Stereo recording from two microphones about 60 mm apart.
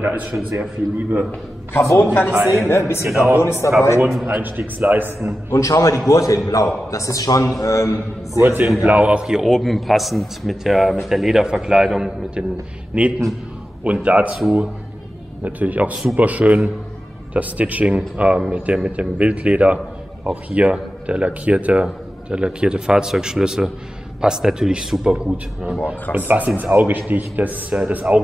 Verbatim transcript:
Da ist schon sehr viel Liebe. Carbon kann ich sehen, ne? Ein bisschen genau, Carbon ist dabei. Carbon, Einstiegsleisten. Und schau mal die Gurte in Blau. Das ist schon ähm, Gurte sehr, in sehr Blau, auch hier oben passend mit der, mit der Lederverkleidung, mit den Nähten. Und dazu natürlich auch super schön das Stitching äh, mit, der, mit dem Wildleder. Auch hier der lackierte, der lackierte Fahrzeugschlüssel. Passt natürlich super gut. Boah, krass. Und was ins Auge sticht, das, das Auge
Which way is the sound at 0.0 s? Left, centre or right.
Right.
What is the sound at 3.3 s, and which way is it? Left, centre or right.
A woman's voice, left.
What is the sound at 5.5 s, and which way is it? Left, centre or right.
A man's voice, left.